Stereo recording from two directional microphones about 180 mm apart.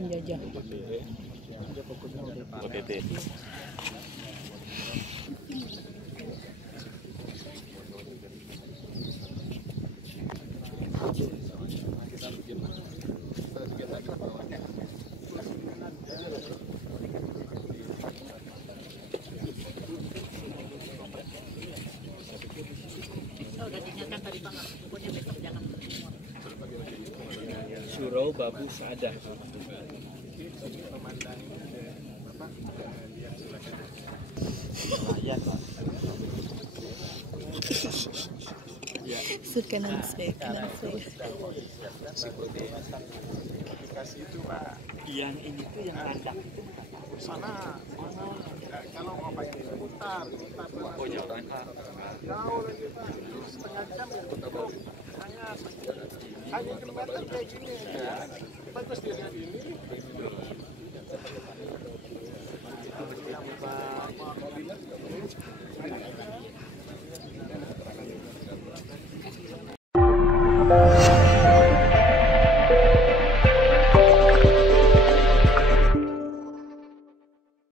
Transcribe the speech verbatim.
Jajah. O T T. Surau Babu Saadah. Kanan saya, kanan saya. Itu Pak. Yang ini tuh yang landak itu sana. Kalau mau pakai putar, putar. Oh jauh kan? Jauh lagi Pak. Setengah jam ya. Sangat. Hanya kilometer kayak gini ya. Bagus dilihat ini.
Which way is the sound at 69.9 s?
Centre (ahead or behind).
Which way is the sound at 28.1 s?
50° right (ahead or behind).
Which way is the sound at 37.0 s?
40° right (ahead or behind).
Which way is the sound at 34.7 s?
50° right (ahead or behind).